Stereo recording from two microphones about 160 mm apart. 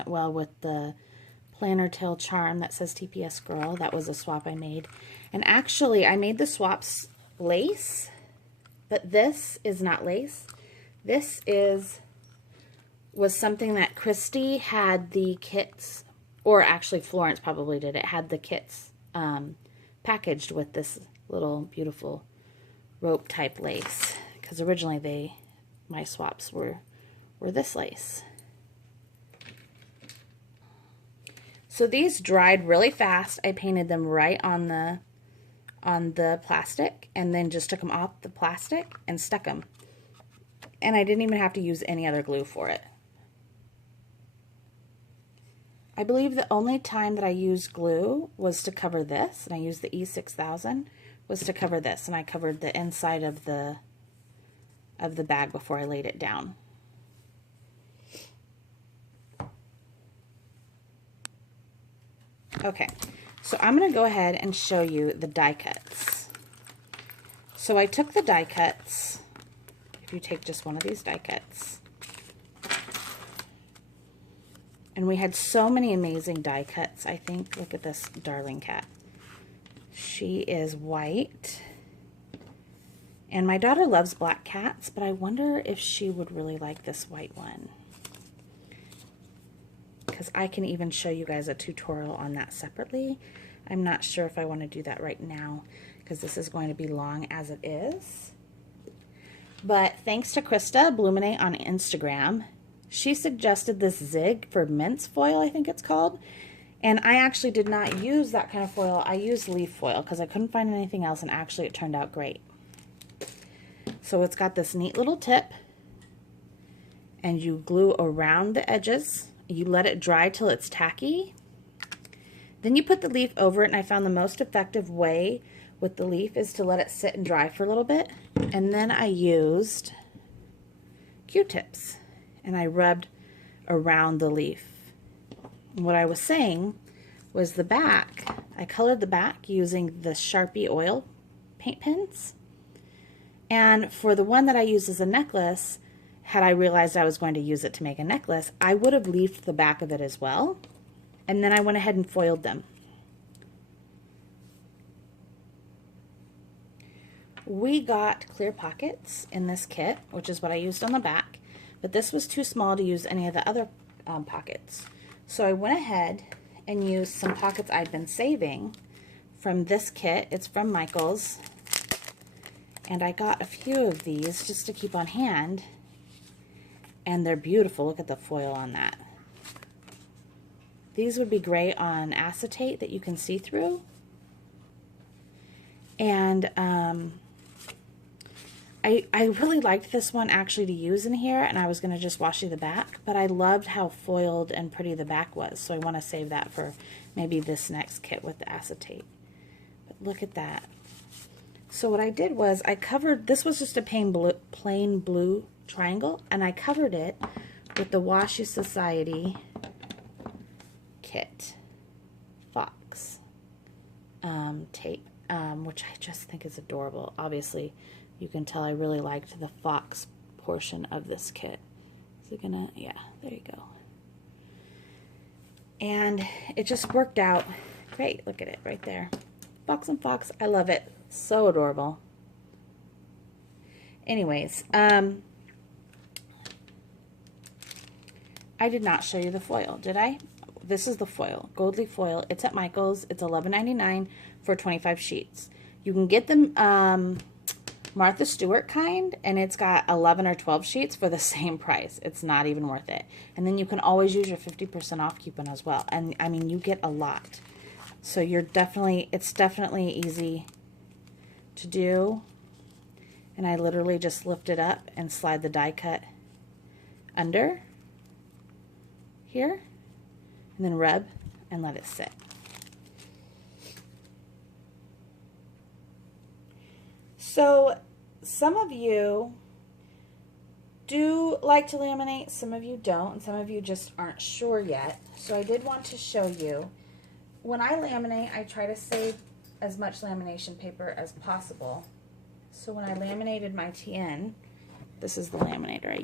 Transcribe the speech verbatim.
well, with the planner tail charm that says T P S Girl. That was a swap I made. And actually, I made the swaps lace, but this is not lace. This is was something that Christy had the kits, or actually Florence probably did it, had the kits um, packaged with this little beautiful rope type lace, because originally they my swaps were were this lace. So these dried really fast. I painted them right on the on the plastic, and then just took them off the plastic and stuck them. And I didn't even have to use any other glue for it. I believe the only time that I used glue was to cover this, and I used the E six thousand, was to cover this, and I covered the inside of the of the bag before I laid it down. Okay, so I'm going to go ahead and show you the die cuts. So I took the die cuts, if you take just one of these die cuts, and we had so many amazing die cuts, I think. Look at this darling cat. She is white, and my daughter loves black cats, but I wonder if she would really like this white one, because I can even show you guys a tutorial on that separately. I'm not sure if I want to do that right now, because this is going to be long as it is. But thanks to Krista Bluminate on Instagram, she suggested this Zig for mince foil, I think it's called. And I actually did not use that kind of foil. I used leaf foil because I couldn't find anything else, and actually it turned out great. So it's got this neat little tip, and you glue around the edges. You let it dry till it's tacky. Then you put the leaf over it, and I found the most effective way with the leaf is to let it sit and dry for a little bit. And then I used Q-tips, and I rubbed around the leaf. And what I was saying was the back, I colored the back using the Sharpie oil paint pens. And for the one that I used as a necklace, had I realized I was going to use it to make a necklace, I would have leafed the back of it as well. And then I went ahead and foiled them. We got clear pockets in this kit, which is what I used on the back, but this was too small to use any of the other um, pockets. So I went ahead and used some pockets I'd been saving from this kit. It's from Michaels. And I got a few of these just to keep on hand. And they're beautiful. Look at the foil on that. These would be great on acetate that you can see through. And um, I, I really liked this one actually to use in here, and I was going to just washi the back, but I loved how foiled and pretty the back was, so I want to save that for maybe this next kit with the acetate. But look at that. So what I did was I covered, this was just a plain blue, plain blue triangle, and I covered it with the Washi Society kit Fox um, tape, um, which I just think is adorable. Obviously, you can tell I really liked the Fox portion of this kit. Is it gonna, yeah, there you go. And it just worked out great. Look at it right there. Fox and Fox, I love it. So adorable. Anyways, um, I did not show you the foil, did I? This is the foil, gold leaf foil. It's at Michaels. It's eleven ninety-nine for twenty-five sheets. You can get the um, Martha Stewart kind, and it's got eleven or twelve sheets for the same price. It's not even worth it. And then you can always use your fifty percent off coupon as well. And I mean, you get a lot. So you're definitely, it's definitely easy to do. And I literally just lift it up and slide the die cut under here, and then rub and let it sit. So some of you do like to laminate, some of you don't, and some of you just aren't sure yet. So I did want to show you. When I laminate, I try to save as much lamination paper as possible. So when I laminated my T N, this is the laminator I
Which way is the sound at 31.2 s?
45° left (ahead or behind).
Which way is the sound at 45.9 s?
40° left (ahead or behind).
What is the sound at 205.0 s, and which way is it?
A woman's voice, 55° left (ahead or behind).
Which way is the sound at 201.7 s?
60° left (ahead or behind).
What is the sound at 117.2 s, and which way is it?
Speech, 55° left (ahead or behind).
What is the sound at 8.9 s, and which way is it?
Speech, 50° left (ahead or behind).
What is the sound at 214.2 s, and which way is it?
Speech, 45° left (ahead or behind).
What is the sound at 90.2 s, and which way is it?
Speech, 50° left (ahead or behind).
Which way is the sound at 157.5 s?
45° left (ahead or behind).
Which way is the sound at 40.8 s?
60° left (ahead or behind).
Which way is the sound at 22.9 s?
45° left (ahead or behind).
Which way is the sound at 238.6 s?
45° left (ahead or behind).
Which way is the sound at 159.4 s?
45° left (ahead or behind).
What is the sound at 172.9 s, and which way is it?
Speech, 45° left (ahead or behind).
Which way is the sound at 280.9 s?
40° left (ahead or behind).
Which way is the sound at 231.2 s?
35° left (ahead or behind).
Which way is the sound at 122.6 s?
55° left (ahead or behind).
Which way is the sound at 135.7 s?
50° left (ahead or behind).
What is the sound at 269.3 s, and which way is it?
A woman's voice, 50° left (ahead or behind).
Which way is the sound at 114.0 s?
55° left (ahead or behind).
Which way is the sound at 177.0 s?
45° left (ahead or behind).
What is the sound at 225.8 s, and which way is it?
A woman's voice, 45° left (ahead or behind).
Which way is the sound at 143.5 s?
50° left (ahead or behind).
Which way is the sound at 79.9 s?
55° left (ahead or behind).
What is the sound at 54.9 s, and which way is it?
Speech, 45° left (ahead or behind).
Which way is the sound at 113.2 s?
70° left (ahead or behind).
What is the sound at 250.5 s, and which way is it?
A woman's voice, 45° left (ahead or behind).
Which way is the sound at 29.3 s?
70° left (ahead or behind).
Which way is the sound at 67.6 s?
45° left (ahead or behind).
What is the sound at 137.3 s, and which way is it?
Speech, 70° left (ahead or behind).